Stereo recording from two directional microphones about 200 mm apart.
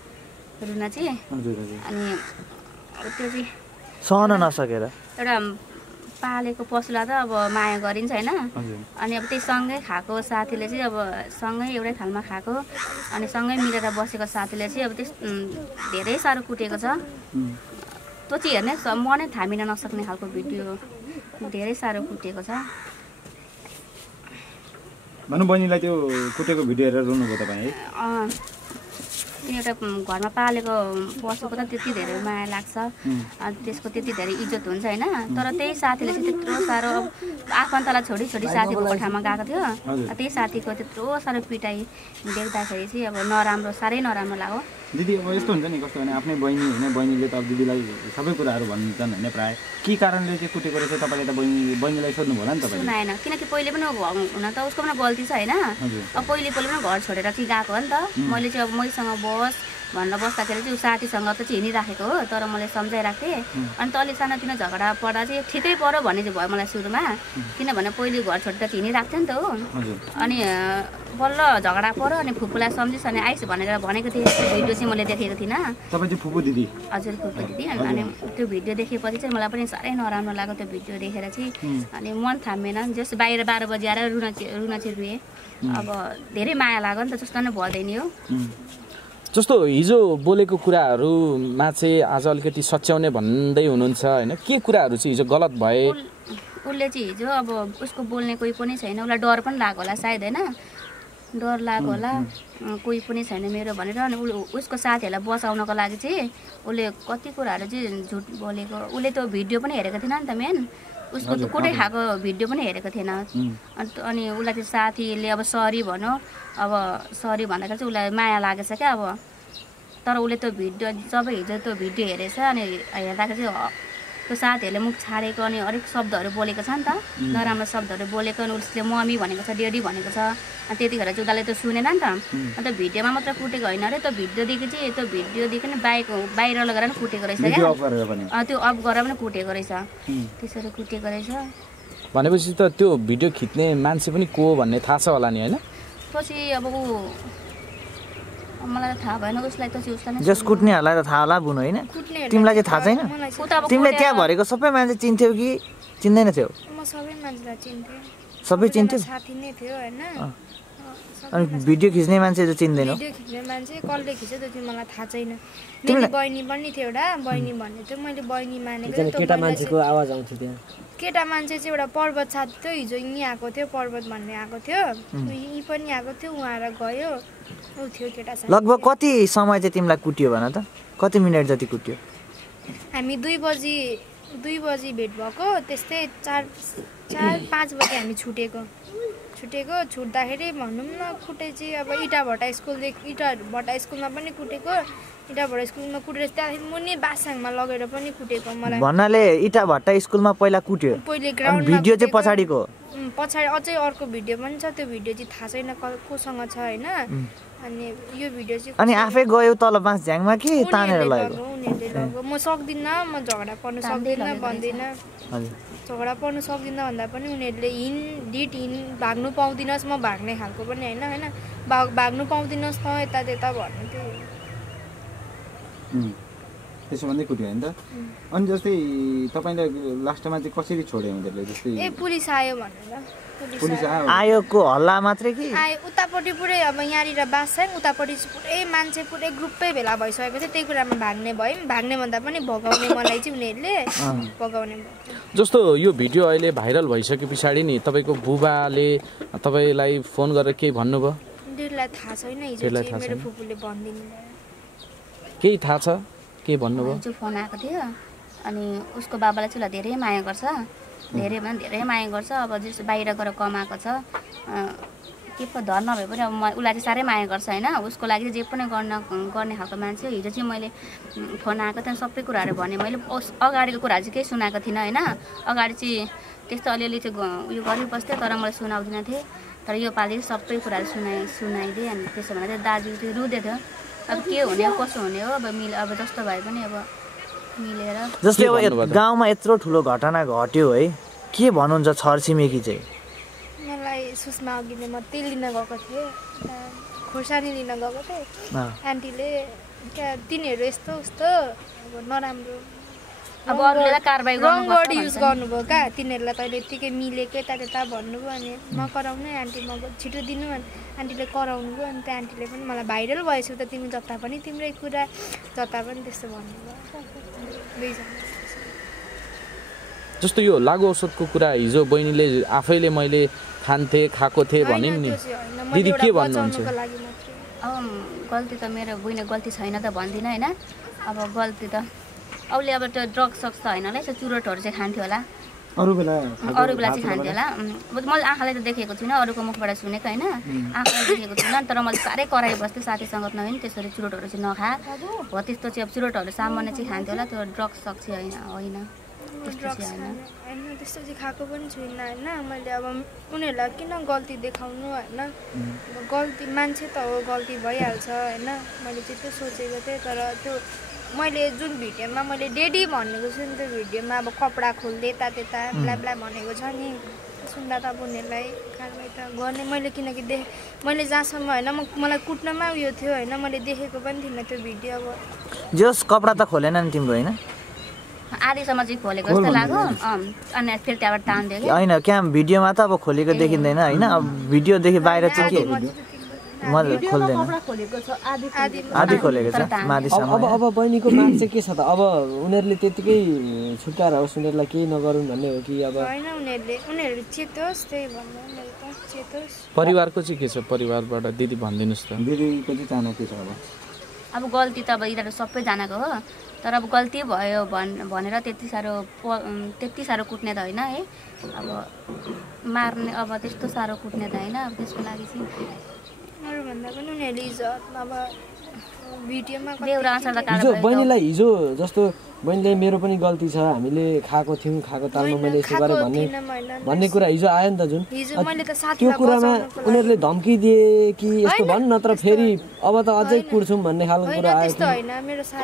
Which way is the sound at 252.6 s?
25° right (ahead or behind).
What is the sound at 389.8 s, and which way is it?
Speech, centre (ahead or behind).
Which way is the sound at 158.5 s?
Centre (ahead or behind).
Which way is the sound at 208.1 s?
5° left (ahead or behind).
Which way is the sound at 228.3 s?
25° right (ahead or behind).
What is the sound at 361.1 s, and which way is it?
Speech, 5° left (ahead or behind).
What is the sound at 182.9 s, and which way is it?
Speech, 5° left (ahead or behind).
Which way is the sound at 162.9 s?
10° left (ahead or behind).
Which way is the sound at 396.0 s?
10° left (ahead or behind).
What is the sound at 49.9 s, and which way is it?
Speech, 25° right (ahead or behind).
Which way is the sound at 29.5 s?
5° right (ahead or behind).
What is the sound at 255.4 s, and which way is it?
Speech, 25° right (ahead or behind).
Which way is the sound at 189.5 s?
5° left (ahead or behind).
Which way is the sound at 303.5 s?
Centre (ahead or behind).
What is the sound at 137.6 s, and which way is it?
Speech, 25° right (ahead or behind).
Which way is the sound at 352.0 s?
10° left (ahead or behind).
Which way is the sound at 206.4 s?
5° left (ahead or behind).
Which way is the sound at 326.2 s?
5° left (ahead or behind).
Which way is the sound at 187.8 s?
Centre (ahead or behind).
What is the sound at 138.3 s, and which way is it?
Speech, 5° right (ahead or behind).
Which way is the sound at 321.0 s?
25° right (ahead or behind).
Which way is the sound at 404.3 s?
5° right (ahead or behind).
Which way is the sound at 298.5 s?
5° left (ahead or behind).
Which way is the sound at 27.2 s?
Centre (ahead or behind).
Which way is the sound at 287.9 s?
Centre (ahead or behind).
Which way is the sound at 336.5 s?
5° right (ahead or behind).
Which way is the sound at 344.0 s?
5° right (ahead or behind).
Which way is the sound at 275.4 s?
5° right (ahead or behind).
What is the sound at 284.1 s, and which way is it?
A woman's voice, 5° right (ahead or behind).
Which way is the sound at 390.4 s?
25° right (ahead or behind).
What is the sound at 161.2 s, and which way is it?
Speech, centre (ahead or behind).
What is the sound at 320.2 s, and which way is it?
Speech, 25° right (ahead or behind).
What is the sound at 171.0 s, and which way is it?
Speech, 5° left (ahead or behind).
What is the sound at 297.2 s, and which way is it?
Speech, 5° left (ahead or behind).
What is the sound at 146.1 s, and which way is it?
Speech, 5° right (ahead or behind).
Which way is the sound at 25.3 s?
20° right (ahead or behind).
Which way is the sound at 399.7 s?
25° right (ahead or behind).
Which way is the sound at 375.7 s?
Centre (ahead or behind).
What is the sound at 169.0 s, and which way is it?
Speech, 25° right (ahead or behind).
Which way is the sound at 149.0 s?
Centre (ahead or behind).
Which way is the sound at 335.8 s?
25° right (ahead or behind).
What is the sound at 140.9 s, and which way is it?
Speech, 5° right (ahead or behind).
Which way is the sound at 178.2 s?
Centre (ahead or behind).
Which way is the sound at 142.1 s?
25° right (ahead or behind).